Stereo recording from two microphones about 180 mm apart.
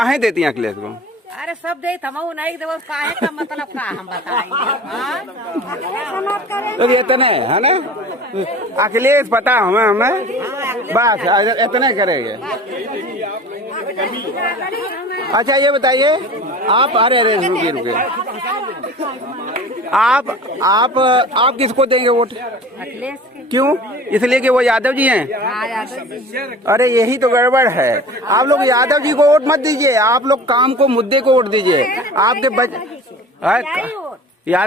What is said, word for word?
काहे देती अखिलेश को? अरे सब दे थमाऊ नहीं दे, काहे का मतलब का हम बताएंगे। तो इतने है ना अखिलेश पता हमें हमें बस इतने करेंगे। अच्छा ये बताइए आप, अरे अरे रुके रुके आप आप आप किसको देंगे वोट? अखिलेश के। क्यों? इसलिए कि वो यादव जी हैं। हाँ, यादव जी। अरे यही तो गड़बड़ है। आप लोग यादव जी को वोट मत दीजिए, आप लोग काम को मुद्दे को वोट दीजिए। आपके बच यादव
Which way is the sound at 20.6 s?
20° right (ahead or behind).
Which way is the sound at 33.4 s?
5° right (ahead or behind).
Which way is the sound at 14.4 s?
55° left (ahead or behind).